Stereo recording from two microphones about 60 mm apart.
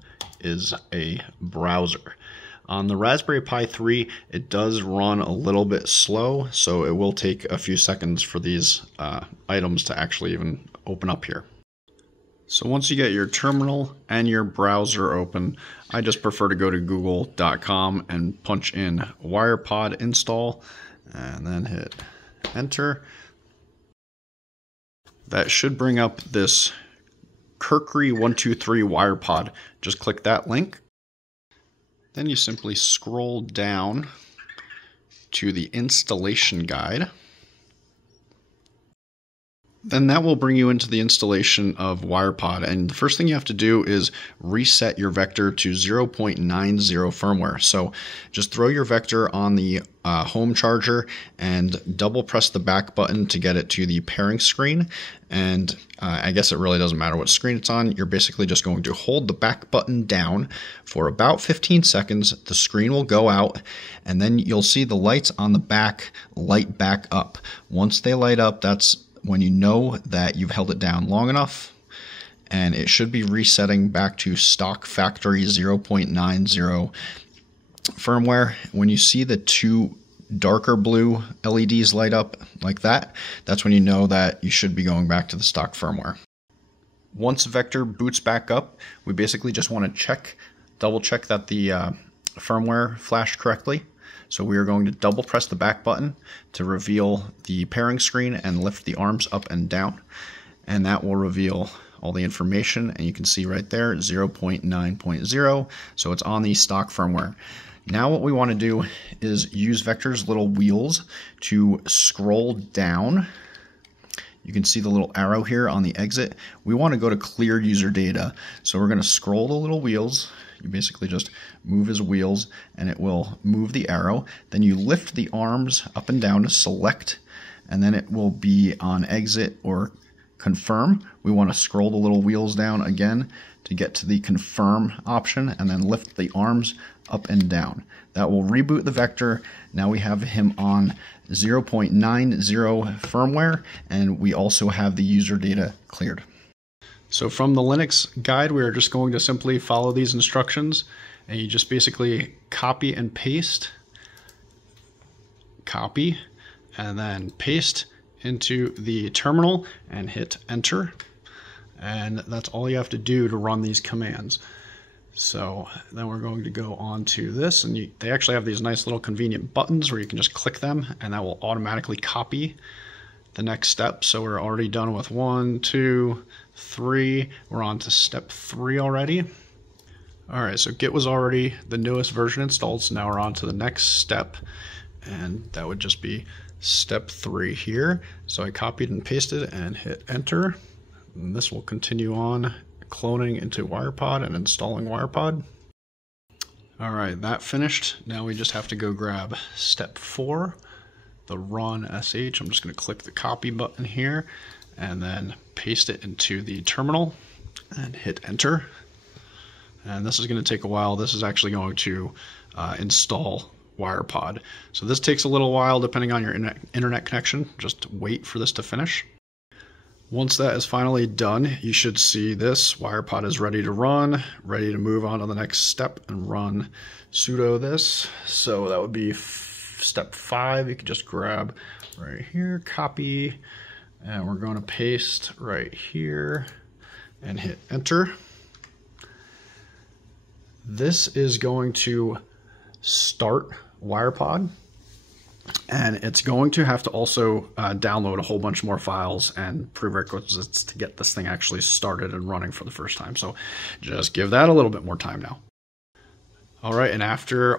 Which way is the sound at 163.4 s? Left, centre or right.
Right.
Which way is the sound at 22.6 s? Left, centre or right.
Right.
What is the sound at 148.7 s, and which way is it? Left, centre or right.
Speech, right.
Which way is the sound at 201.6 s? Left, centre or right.
Right.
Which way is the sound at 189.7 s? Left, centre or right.
Right.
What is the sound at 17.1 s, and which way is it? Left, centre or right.
Speech, centre.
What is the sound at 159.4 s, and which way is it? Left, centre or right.
Speech, left.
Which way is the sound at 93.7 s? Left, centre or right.
Centre.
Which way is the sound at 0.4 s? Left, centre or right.
Centre.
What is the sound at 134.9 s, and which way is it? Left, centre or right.
Speech, centre.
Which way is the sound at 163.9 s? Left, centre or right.
Right.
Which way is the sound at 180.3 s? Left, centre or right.
Centre.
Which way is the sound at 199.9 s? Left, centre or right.
Right.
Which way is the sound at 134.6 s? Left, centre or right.
Right.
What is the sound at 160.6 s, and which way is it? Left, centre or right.
Speech, centre.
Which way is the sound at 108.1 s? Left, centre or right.
Centre.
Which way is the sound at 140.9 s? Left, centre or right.
Right.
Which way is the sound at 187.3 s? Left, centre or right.
Centre.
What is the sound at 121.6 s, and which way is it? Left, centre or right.
Speech, right.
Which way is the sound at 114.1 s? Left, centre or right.
Centre.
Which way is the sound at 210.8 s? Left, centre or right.
Centre.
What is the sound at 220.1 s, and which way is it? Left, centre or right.
Speech, centre.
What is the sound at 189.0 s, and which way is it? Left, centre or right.
Speech, centre.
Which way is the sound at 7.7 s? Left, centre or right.
Right.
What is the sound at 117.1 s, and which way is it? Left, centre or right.
Speech, centre.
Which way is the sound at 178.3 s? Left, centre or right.
Right.